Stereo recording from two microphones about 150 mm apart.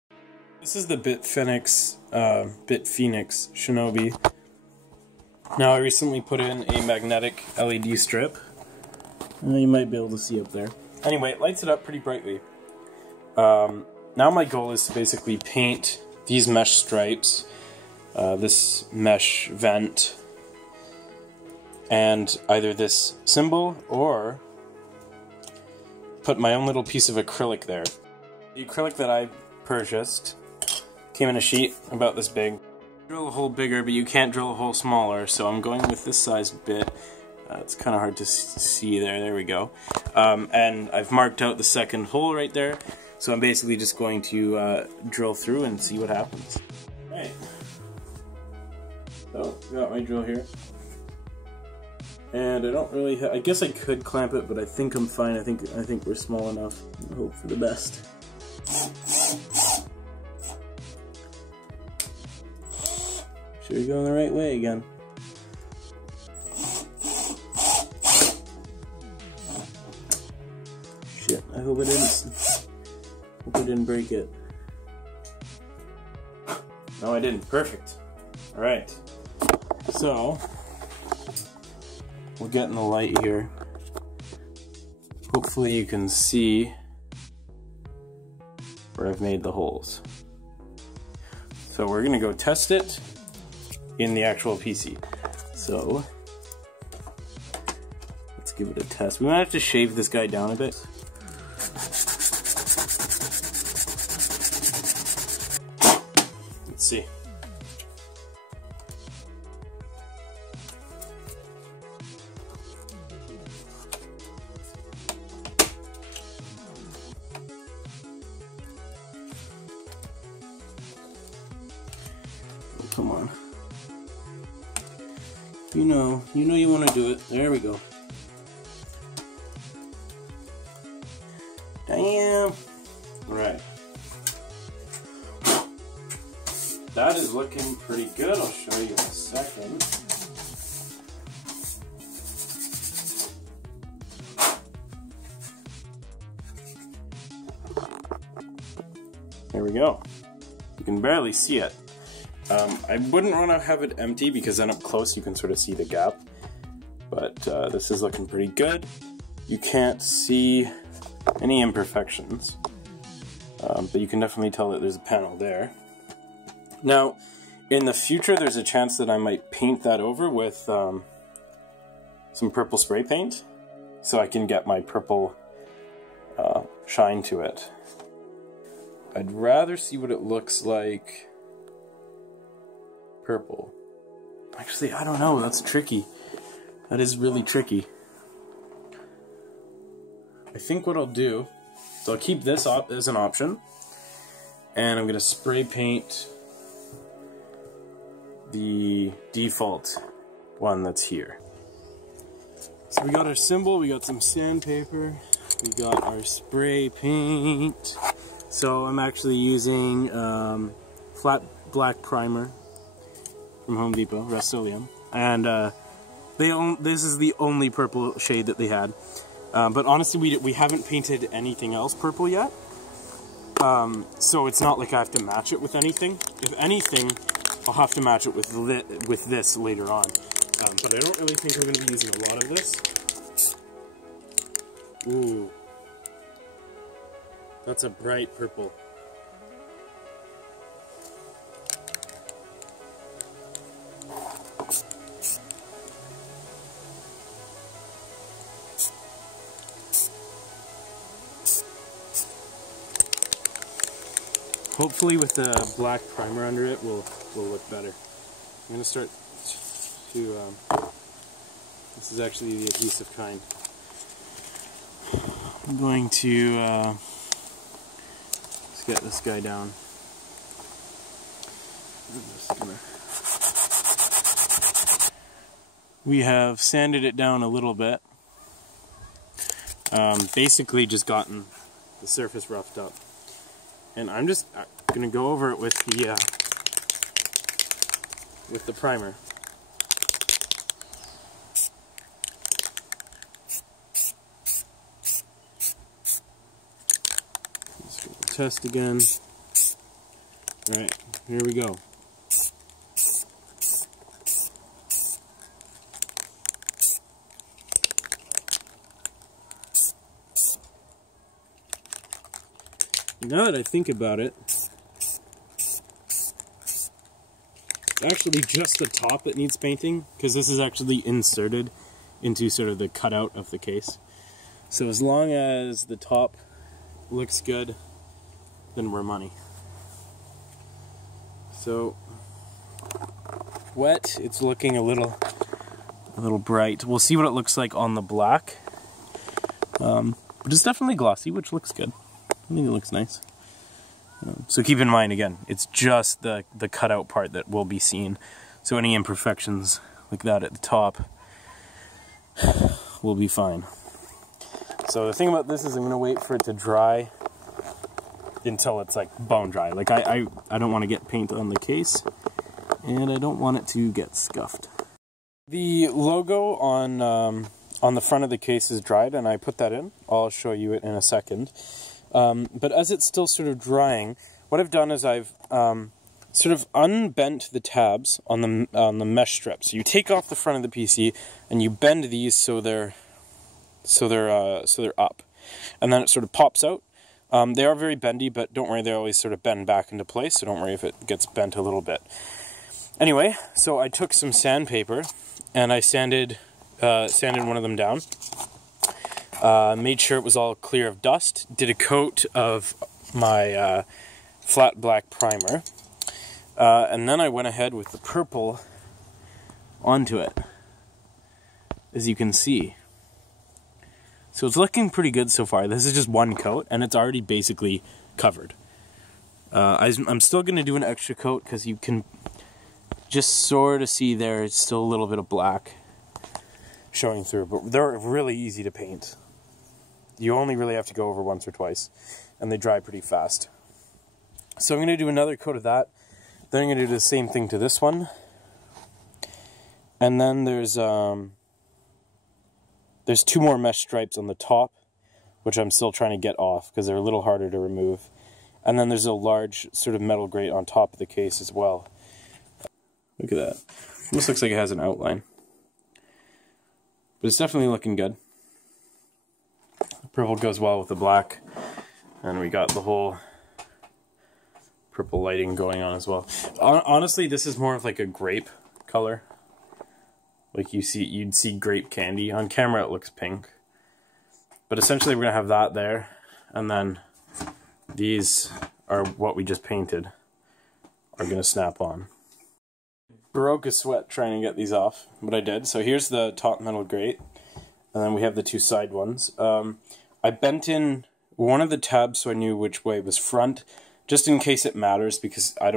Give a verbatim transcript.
This is the Bitfinex, uh, Bitfinex Shinobi. Now I recently put in a magnetic L E D strip. Uh, you might be able to see up there. Anyway, it lights it up pretty brightly. Um, now my goal is to basically paint these mesh stripes, uh, this mesh vent, and either this symbol or put my own little piece of acrylic there. The acrylic that I purchased came in a sheet about this big. Drill a hole bigger, but you can't drill a hole smaller, so I'm going with this size bit. Uh, it's kind of hard to see there. There we go. Um, and I've marked out the second hole right there, so I'm basically just going to uh, drill through and see what happens. Alright. So, got my drill here. And I don't really ha I guess I could clamp it, but I think I'm fine. I think I think we're small enough. I hope for the best. Sure you're going the right way again. Shit, I hope I didn't hope I didn't break it. No, I didn't. Perfect. Alright. So we'll get in the light here. Hopefully you can see where I've made the holes. So we're gonna go test it in the actual P C. So let's give it a test. We might have to shave this guy down a bit. Let's see. Oh, come on. You know, you know you want to do it. There we go. Damn. Alright. That is looking pretty good. I'll show you in a second. There we go. You can barely see it. Um, I wouldn't want to have it empty because then up close you can sort of see the gap, but uh, this is looking pretty good. You can't see any imperfections, um, but you can definitely tell that there's a panel there. Now, in the future there's a chance that I might paint that over with um, some purple spray paint, so I can get my purple uh, shine to it. I'd rather see what it looks like purple. Actually, I don't know, that's tricky. That is really tricky. I think what I'll do is I'll keep this op as an option, and I'm going to spray paint the default one that's here. So we got our symbol, we got some sandpaper, we got our spray paint. So I'm actually using um, flat black primer from Home Depot, Rust-Oleum, and uh, they own, this is the only purple shade that they had. Uh, but honestly, we we haven't painted anything else purple yet, um, so it's not like I have to match it with anything. If anything, I'll have to match it with li with this later on. Um, but I don't really think I'm going to be using a lot of this. Ooh, that's a bright purple. Hopefully with the black primer under it will will look better. I'm gonna start to um, This is actually the adhesive kind. I'm going to uh, let's get this guy down. We have sanded it down a little bit. Um, basically just gotten the surface roughed up. And I'm just going to go over it with the uh, with the primer. Test again. Alright, here we go. Now that I think about it, it's actually just the top that needs painting, because this is actually inserted into sort of the cutout of the case. So as long as the top looks good, then we're money. So wet, it's looking a little a little bright. We'll see what it looks like on the black. Um, but it's definitely glossy, which looks good. I think it looks nice. Um, so keep in mind, again, it's just the, the cutout part that will be seen. So any imperfections like that at the top will be fine. So the thing about this is I'm going to wait for it to dry until it's like bone dry. Like I, I, I don't want to get paint on the case, and I don't want it to get scuffed. The logo on um, on the front of the case is dried, and I put that in. I'll show you it in a second. Um, but as it's still sort of drying, what I've done is I've um, sort of unbent the tabs on the on the mesh strip. So you take off the front of the P C and you bend these so they're so they're uh, so they're up, and then it sort of pops out. Um, they are very bendy, but don't worry, they always sort of bend back into place, so don't worry if it gets bent a little bit. Anyway, so I took some sandpaper, and I sanded, uh, sanded one of them down. Uh, made sure it was all clear of dust. Did a coat of my uh, flat black primer. Uh, and then I went ahead with the purple onto it, as you can see. So it's looking pretty good so far. This is just one coat, and it's already basically covered. Uh, I, I'm still going to do an extra coat, because you can just sort of see there, it's still a little bit of black showing through, but they're really easy to paint. You only really have to go over once or twice, and they dry pretty fast. So I'm going to do another coat of that. Then I'm going to do the same thing to this one. And then there's... Um, There's two more mesh stripes on the top, which I'm still trying to get off because they're a little harder to remove. And then there's a large sort of metal grate on top of the case as well. Look at that. Almost looks like it has an outline. But it's definitely looking good. The purple goes well with the black. And we got the whole purple lighting going on as well. Honestly, this is more of like a grape color. Like you see, you'd see grape candy. On camera it looks pink. But essentially we're going to have that there. And then these are what we just painted are going to snap on. Broke a sweat trying to get these off, but I did. So here's the top metal grate. And then we have the two side ones. Um, I bent in one of the tabs so I knew which way was front, just in case it matters, because I don't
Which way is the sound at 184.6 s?
10° left (ahead or behind).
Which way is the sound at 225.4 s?
35° left (ahead or behind).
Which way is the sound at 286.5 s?
45° left (ahead or behind).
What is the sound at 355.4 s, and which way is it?
Speech, 25° right (ahead or behind).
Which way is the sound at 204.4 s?
65° left (ahead or behind).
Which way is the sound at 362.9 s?
25° left (ahead or behind).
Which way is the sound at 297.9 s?
50° left (ahead or behind).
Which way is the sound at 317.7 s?
90° left.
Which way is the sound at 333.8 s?
90° left.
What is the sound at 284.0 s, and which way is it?
Speech, 20° left (ahead or behind).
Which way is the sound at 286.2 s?
35° left (ahead or behind).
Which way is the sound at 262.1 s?
40° left (ahead or behind).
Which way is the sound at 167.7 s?
20° left (ahead or behind).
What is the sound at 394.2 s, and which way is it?
Speech, 5° left (ahead or behind).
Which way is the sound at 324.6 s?
90° left.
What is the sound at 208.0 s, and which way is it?
A man's voice, 15° left (ahead or behind).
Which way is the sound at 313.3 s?
35° left (ahead or behind).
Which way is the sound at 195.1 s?
40° left (ahead or behind).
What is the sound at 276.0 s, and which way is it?
Speech, 55° left (ahead or behind).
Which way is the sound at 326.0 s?
50° left (ahead or behind).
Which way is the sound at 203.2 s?
55° left (ahead or behind).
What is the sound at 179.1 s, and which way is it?
Speech, 10° left (ahead or behind).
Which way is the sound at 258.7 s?
40° left (ahead or behind).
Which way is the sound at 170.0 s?
40° left (ahead or behind).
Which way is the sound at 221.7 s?
25° left (ahead or behind).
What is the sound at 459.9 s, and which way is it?
Speech, 5° left (ahead or behind).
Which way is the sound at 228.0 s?
40° left (ahead or behind).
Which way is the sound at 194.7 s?
15° left (ahead or behind).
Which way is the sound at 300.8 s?
65° left (ahead or behind).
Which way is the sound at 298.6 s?
40° left (ahead or behind).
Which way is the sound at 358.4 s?
15° left (ahead or behind).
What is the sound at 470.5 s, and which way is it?
Speech, 5° left (ahead or behind).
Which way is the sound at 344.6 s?
5° left (ahead or behind).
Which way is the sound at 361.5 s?
25° left (ahead or behind).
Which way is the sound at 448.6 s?
15° left (ahead or behind).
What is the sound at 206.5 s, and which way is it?
Speech, 55° left (ahead or behind).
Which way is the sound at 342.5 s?
55° left (ahead or behind).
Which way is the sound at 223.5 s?
25° left (ahead or behind).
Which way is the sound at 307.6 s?
90° left.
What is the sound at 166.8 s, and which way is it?
Speech, 30° left (ahead or behind).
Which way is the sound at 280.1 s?
45° left (ahead or behind).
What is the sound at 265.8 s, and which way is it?
Speech, 55° left (ahead or behind).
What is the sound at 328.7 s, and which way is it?
Speech, 40° left (ahead or behind).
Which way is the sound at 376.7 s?
5° left (ahead or behind).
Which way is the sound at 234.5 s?
85° left.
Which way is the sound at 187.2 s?
30° left (ahead or behind).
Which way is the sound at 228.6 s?
20° left (ahead or behind).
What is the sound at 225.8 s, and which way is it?
Speech, 60° left (ahead or behind).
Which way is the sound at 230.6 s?
70° left (ahead or behind).